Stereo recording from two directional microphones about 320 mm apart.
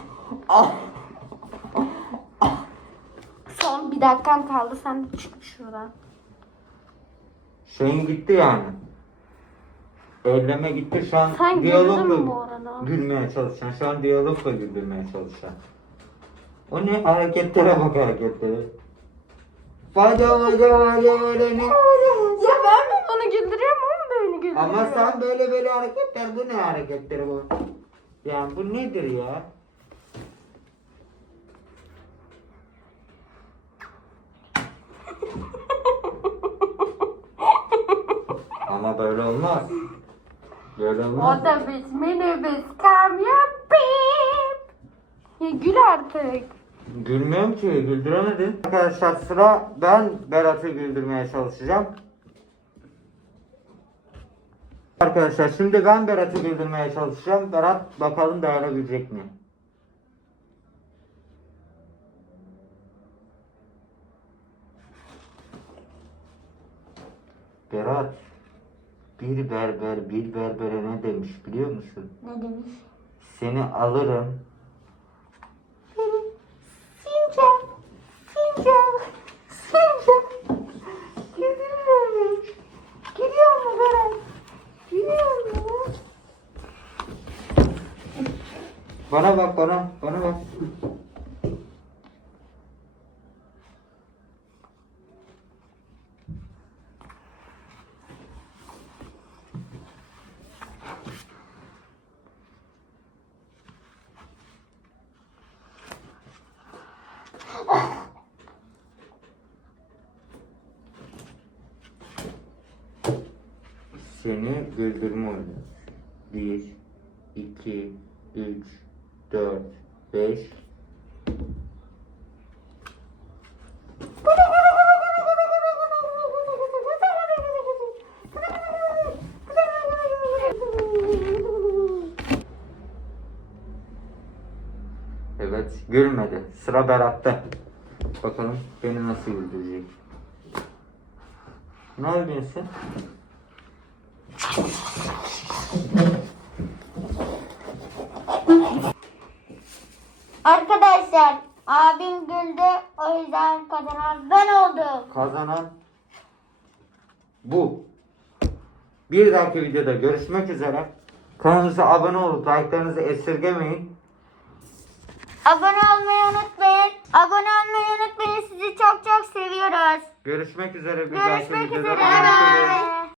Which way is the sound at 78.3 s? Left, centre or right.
Centre.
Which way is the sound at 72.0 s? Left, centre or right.
Centre.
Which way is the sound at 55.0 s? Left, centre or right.
Centre.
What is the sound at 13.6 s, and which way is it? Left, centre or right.
Speech, centre.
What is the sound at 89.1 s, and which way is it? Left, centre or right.
Speech, centre.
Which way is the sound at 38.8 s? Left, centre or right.
Centre.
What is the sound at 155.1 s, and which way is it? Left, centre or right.
A man's voice, centre.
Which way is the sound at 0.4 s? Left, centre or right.
Centre.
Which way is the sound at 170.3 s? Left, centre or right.
Centre.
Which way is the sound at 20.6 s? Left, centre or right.
Centre.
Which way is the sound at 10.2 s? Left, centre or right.
Centre.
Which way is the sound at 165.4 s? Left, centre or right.
Centre.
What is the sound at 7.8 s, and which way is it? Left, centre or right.
Speech, centre.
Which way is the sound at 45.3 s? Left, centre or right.
Centre.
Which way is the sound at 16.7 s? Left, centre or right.
Centre.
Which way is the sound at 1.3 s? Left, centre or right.
Right.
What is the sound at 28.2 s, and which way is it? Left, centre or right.
Speech, centre.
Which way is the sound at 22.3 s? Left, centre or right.
Centre.